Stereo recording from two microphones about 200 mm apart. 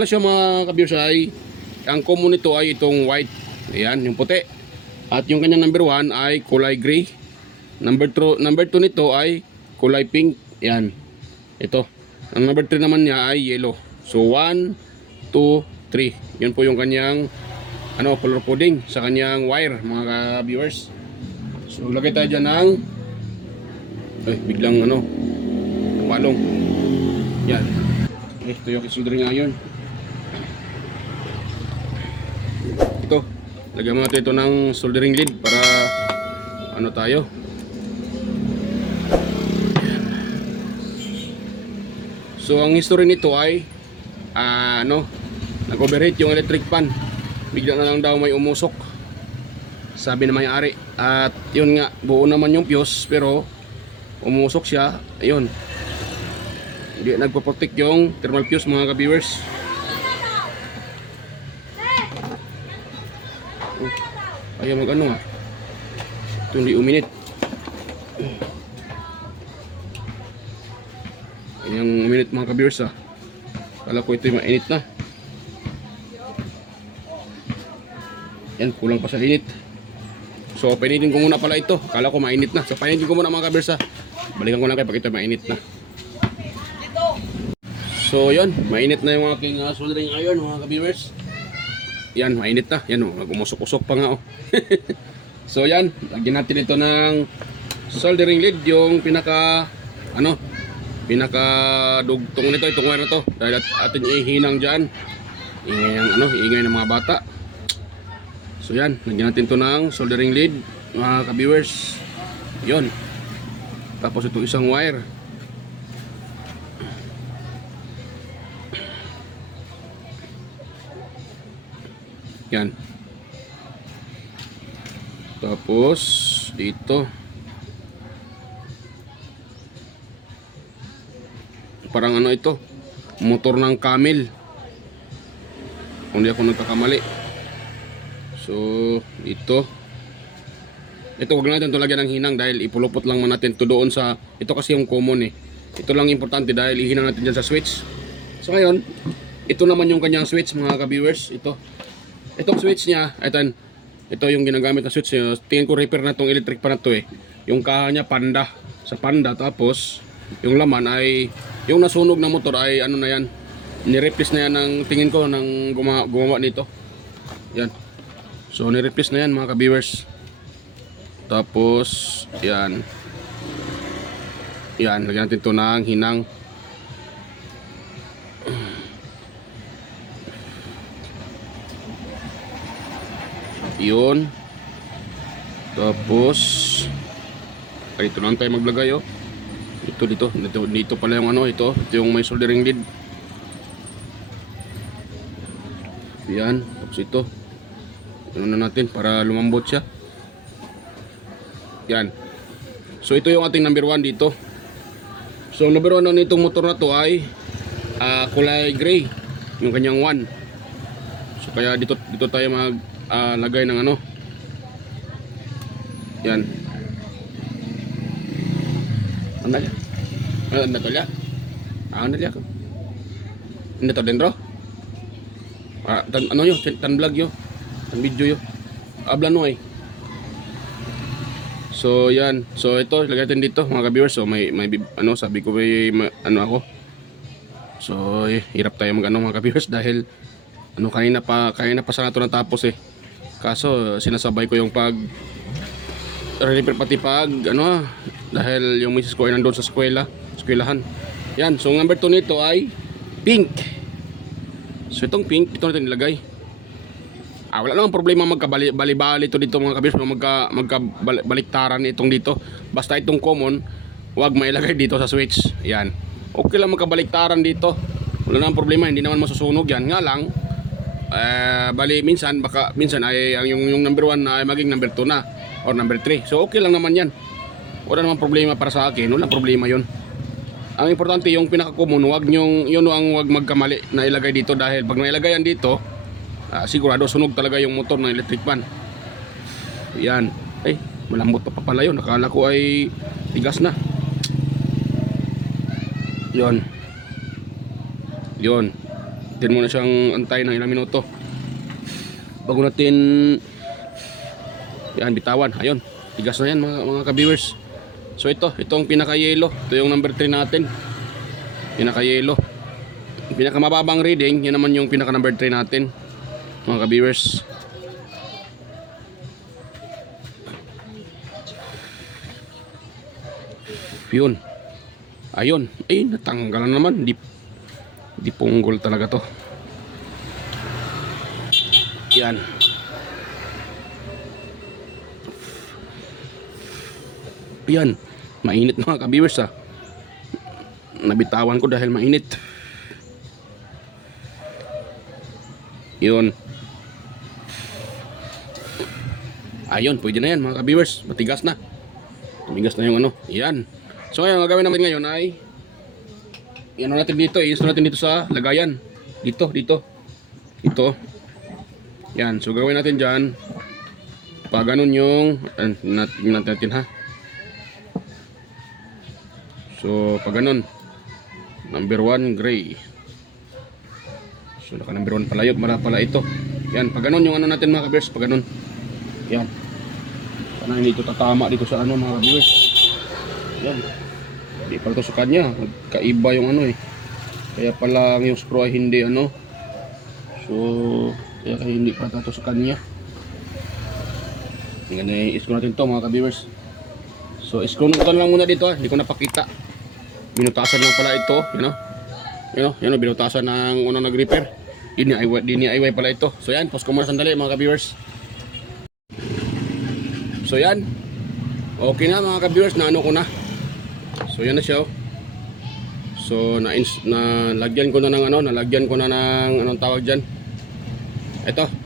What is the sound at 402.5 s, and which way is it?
Speech, 45° right (ahead or behind).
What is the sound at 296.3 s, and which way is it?
Speech, 60° right (ahead or behind).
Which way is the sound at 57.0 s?
65° right (ahead or behind).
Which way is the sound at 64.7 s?
60° right (ahead or behind).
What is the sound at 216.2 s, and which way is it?
Speech, 65° right (ahead or behind).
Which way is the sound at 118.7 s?
60° right (ahead or behind).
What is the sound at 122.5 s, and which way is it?
Speech, 60° right (ahead or behind).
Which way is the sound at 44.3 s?
65° right (ahead or behind).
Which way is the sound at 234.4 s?
60° right (ahead or behind).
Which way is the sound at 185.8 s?
60° right (ahead or behind).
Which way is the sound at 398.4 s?
55° right (ahead or behind).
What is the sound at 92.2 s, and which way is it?
Speech, 60° right (ahead or behind).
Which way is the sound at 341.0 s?
65° right (ahead or behind).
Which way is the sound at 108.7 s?
65° right (ahead or behind).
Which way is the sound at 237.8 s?
60° right (ahead or behind).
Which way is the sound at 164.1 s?
55° right (ahead or behind).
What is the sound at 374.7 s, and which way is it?
Speech, 55° right (ahead or behind).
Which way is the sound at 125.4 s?
60° right (ahead or behind).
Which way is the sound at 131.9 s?
60° right (ahead or behind).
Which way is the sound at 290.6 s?
65° right (ahead or behind).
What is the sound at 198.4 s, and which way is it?
Speech, 55° right (ahead or behind).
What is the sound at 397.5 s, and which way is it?
Speech, 30° right (ahead or behind).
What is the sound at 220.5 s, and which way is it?
Speech, 50° right (ahead or behind).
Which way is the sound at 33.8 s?
65° right (ahead or behind).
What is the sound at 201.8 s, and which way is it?
A man's voice, 60° right (ahead or behind).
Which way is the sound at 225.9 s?
55° right (ahead or behind).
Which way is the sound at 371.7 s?
60° right (ahead or behind).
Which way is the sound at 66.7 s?
60° right (ahead or behind).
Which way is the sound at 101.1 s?
60° right (ahead or behind).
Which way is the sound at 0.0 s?
50° right (ahead or behind).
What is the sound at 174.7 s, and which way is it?
Speech, 60° right (ahead or behind).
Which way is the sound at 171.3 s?
60° right (ahead or behind).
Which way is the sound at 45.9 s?
60° right (ahead or behind).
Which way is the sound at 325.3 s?
60° right (ahead or behind).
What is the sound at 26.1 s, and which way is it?
Speech, 50° right (ahead or behind).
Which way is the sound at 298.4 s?
65° right (ahead or behind).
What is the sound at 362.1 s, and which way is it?
Speech, 60° right (ahead or behind).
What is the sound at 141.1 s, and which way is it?
A man's voice, 60° right (ahead or behind).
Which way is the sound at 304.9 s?
65° right (ahead or behind).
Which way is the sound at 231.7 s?
60° right (ahead or behind).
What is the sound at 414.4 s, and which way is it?
Speech, 55° right (ahead or behind).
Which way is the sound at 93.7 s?
55° right (ahead or behind).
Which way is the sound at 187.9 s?
60° right (ahead or behind).